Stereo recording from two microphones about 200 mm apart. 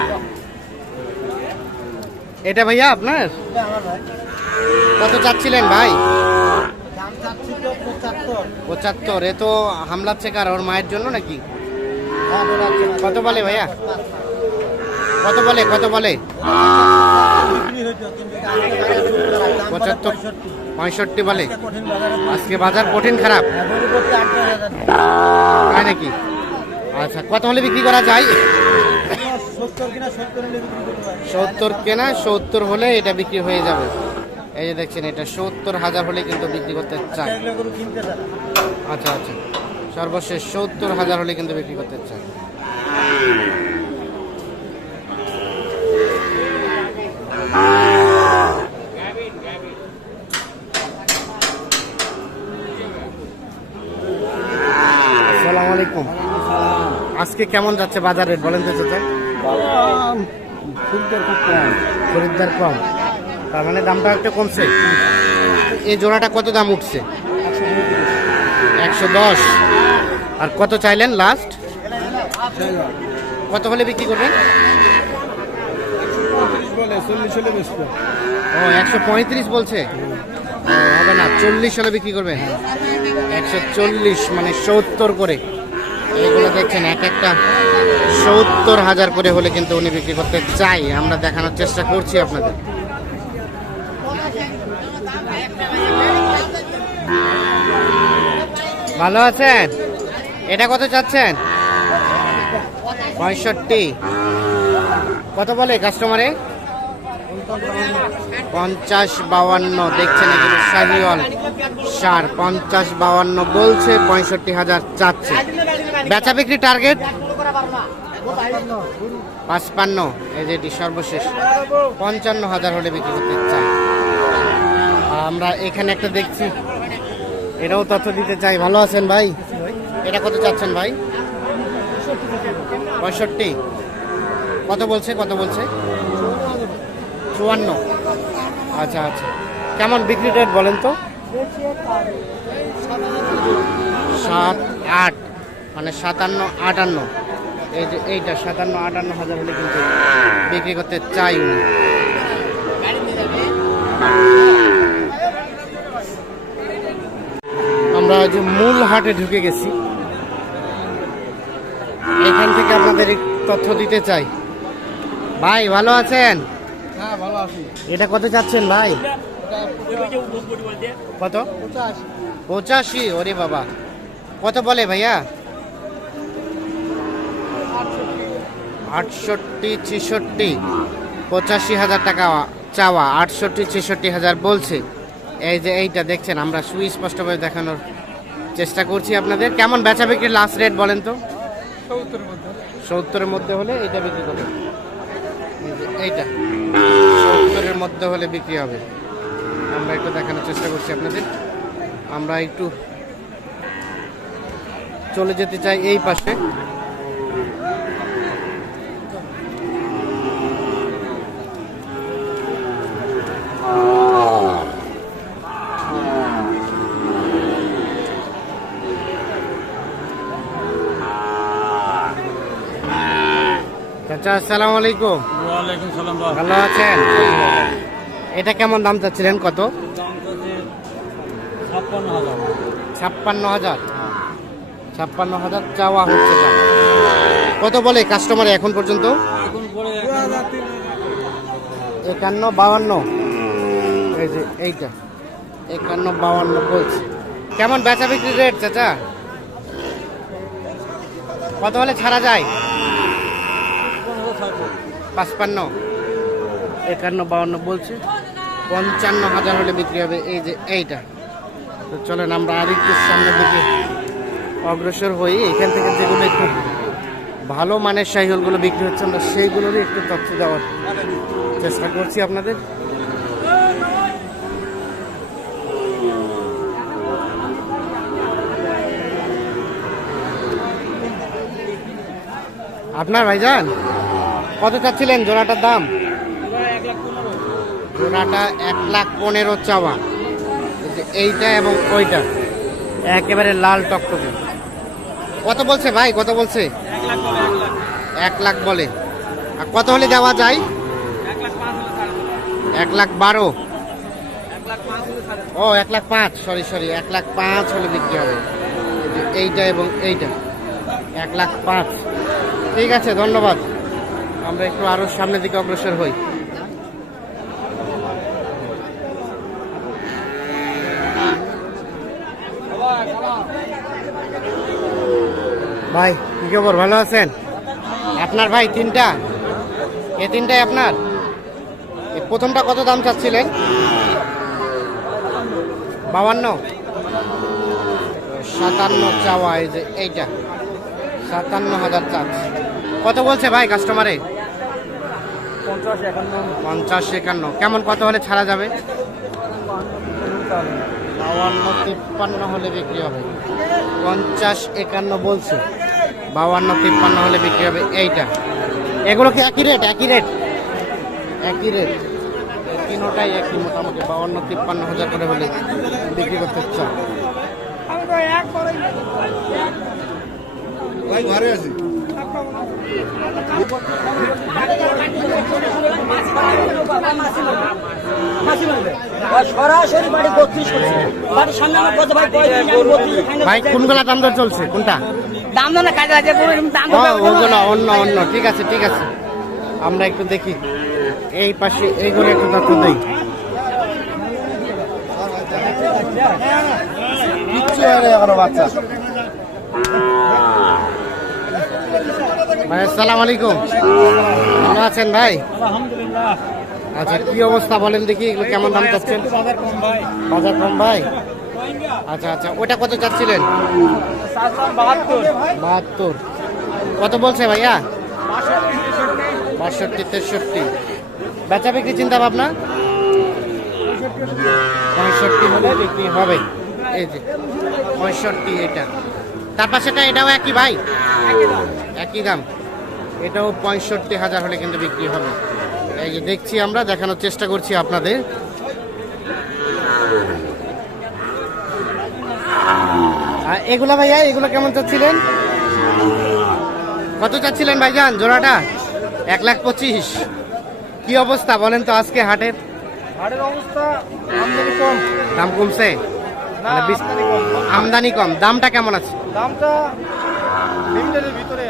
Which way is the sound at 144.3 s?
Centre (ahead or behind).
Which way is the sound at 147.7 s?
5° left (ahead or behind).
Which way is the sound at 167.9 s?
20° left (ahead or behind).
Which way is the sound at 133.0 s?
Centre (ahead or behind).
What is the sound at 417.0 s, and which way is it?
Speech, centre (ahead or behind).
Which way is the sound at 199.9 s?
Centre (ahead or behind).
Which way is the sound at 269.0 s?
20° left (ahead or behind).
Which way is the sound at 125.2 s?
Centre (ahead or behind).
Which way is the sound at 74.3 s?
50° right (ahead or behind).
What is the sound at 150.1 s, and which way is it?
Speech, 5° right (ahead or behind).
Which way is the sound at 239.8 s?
30° left (ahead or behind).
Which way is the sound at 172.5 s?
5° left (ahead or behind).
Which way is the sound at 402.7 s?
5° left (ahead or behind).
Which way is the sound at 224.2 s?
5° left (ahead or behind).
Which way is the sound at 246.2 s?
10° left (ahead or behind).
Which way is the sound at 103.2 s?
Centre (ahead or behind).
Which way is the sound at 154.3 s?
20° right (ahead or behind).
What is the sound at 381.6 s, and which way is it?
A man's voice, 30° left (ahead or behind).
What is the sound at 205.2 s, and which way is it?
A man's voice, 10° right (ahead or behind).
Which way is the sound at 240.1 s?
45° left (ahead or behind).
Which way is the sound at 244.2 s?
10° left (ahead or behind).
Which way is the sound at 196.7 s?
30° right (ahead or behind).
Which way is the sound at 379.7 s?
15° left (ahead or behind).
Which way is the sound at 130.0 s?
5° left (ahead or behind).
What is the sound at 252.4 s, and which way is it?
Cattle, 35° right (ahead or behind).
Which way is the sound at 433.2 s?
5° right (ahead or behind).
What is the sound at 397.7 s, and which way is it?
Speech, 25° left (ahead or behind).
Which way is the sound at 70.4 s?
Centre (ahead or behind).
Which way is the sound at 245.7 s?
Centre (ahead or behind).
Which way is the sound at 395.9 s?
35° right (ahead or behind).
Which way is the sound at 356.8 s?
45° left (ahead or behind).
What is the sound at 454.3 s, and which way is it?
Speech, 50° left (ahead or behind).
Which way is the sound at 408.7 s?
55° left (ahead or behind).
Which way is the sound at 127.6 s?
10° left (ahead or behind).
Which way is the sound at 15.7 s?
Centre (ahead or behind).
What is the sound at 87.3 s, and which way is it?
Speech, 50° right (ahead or behind).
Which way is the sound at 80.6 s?
55° right (ahead or behind).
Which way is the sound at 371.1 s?
50° left (ahead or behind).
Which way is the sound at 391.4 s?
10° left (ahead or behind).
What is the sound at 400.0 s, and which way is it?
Livestock, 30° left (ahead or behind).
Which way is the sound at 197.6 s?
Centre (ahead or behind).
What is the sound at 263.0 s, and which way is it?
Speech, 20° right (ahead or behind).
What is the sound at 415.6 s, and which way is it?
Speech, 25° right (ahead or behind).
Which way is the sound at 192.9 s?
5° left (ahead or behind).